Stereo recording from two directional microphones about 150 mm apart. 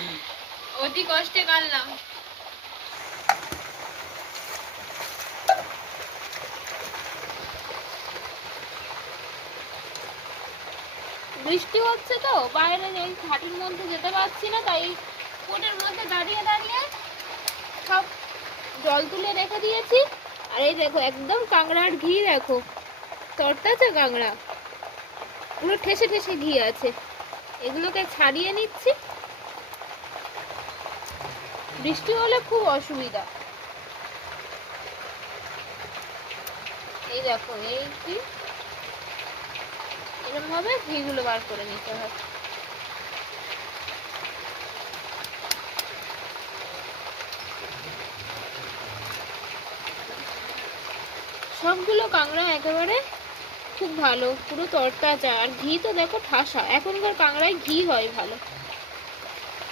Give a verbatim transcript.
অতি কষ্টে কাটলাম। বৃষ্টি হচ্ছে তো বাইরে এই ঘাটির মধ্যে যেতে পারছি না, তাই কোটের মধ্যে দাঁড়িয়ে দাঁড়িয়ে সব জল তুলে রেখে দিয়েছি। আর এই দেখো একদম কাঁকড়ার ঘি, দেখো তরতাজা কাঁকড়া, পুরো ঠেসে ঠেসে ঘি আছে। এগুলোকে ছাড়িয়ে নিচ্ছি। বৃষ্টি হলে খুব অসুবিধা। এই দেখো এই কি এরকম ভাবে ঘিগুলো বার করে নিতে হয়। সবগুলো কাঁকড়া একেবারে খুব ভালো, পুরো তরতাজা। আর ঘি তো দেখো ঠাসা, এখনকার কাঁকড়ায় ঘি হয় ভালো।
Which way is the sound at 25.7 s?
75° left (ahead or behind).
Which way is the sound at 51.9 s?
40° left (ahead or behind).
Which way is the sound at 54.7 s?
45° left (ahead or behind).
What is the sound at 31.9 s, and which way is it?
Speech, 35° left (ahead or behind).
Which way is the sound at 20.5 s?
45° left (ahead or behind).